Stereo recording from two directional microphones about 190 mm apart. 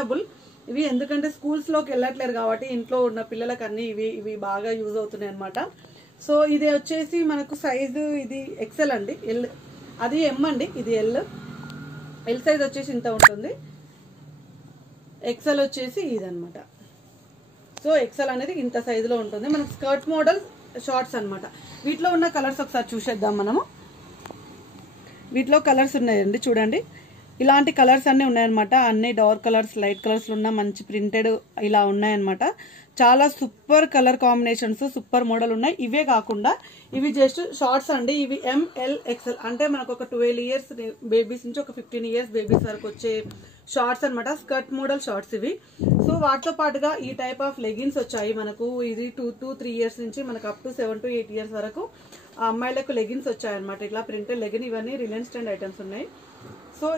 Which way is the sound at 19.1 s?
Centre (ahead or behind).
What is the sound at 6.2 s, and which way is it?
Speech, 10° right (ahead or behind).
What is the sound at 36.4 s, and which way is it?
Speech, 20° left (ahead or behind).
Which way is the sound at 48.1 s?
20° left (ahead or behind).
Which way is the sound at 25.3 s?
50° left (ahead or behind).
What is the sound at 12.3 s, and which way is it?
Speech, 5° left (ahead or behind).